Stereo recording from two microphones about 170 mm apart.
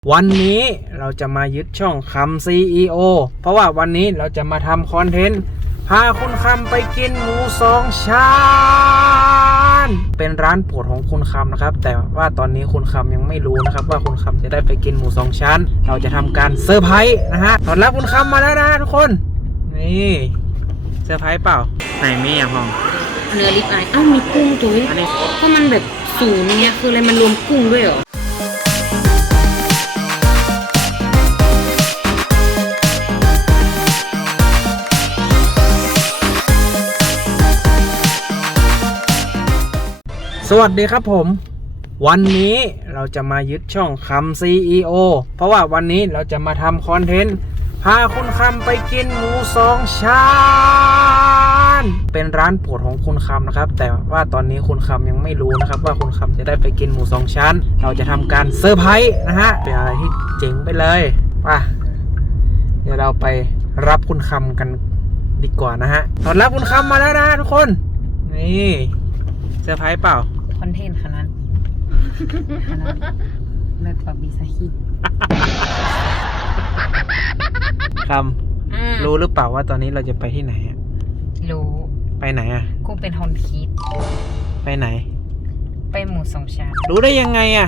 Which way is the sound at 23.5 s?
90° left.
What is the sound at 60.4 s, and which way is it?
Speech, 20° right (ahead or behind).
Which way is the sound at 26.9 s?
70° left (ahead or behind).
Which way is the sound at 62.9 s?
25° right (ahead or behind).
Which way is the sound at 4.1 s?
25° right (ahead or behind).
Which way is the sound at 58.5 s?
20° right (ahead or behind).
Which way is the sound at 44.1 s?
5° left (ahead or behind).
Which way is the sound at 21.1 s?
40° right (ahead or behind).